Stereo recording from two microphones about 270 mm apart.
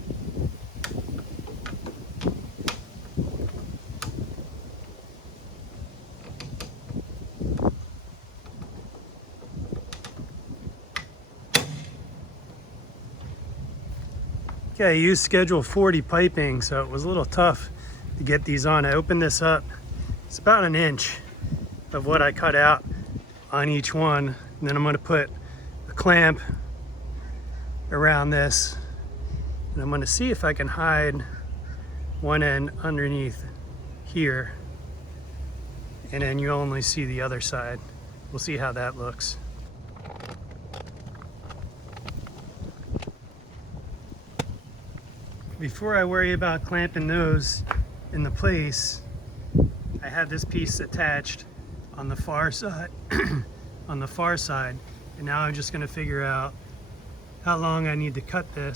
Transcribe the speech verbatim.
Yeah, I used schedule forty piping, so it was a little tough to get these on. I opened this up. It's about an inch of what I cut out on each one. And then I'm going to put a clamp around this. And I'm going to see if I can hide one end underneath here. And then you only see the other side. We'll see how that looks. Before I worry about clamping those in the place, I have this piece attached on the far side, on the far side, and now I'm just going to figure out how long I need to cut this.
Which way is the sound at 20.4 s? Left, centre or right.
Centre.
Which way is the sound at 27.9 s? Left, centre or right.
Centre.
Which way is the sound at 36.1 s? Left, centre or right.
Centre.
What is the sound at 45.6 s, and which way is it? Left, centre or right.
Speech, centre.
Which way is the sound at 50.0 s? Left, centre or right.
Centre.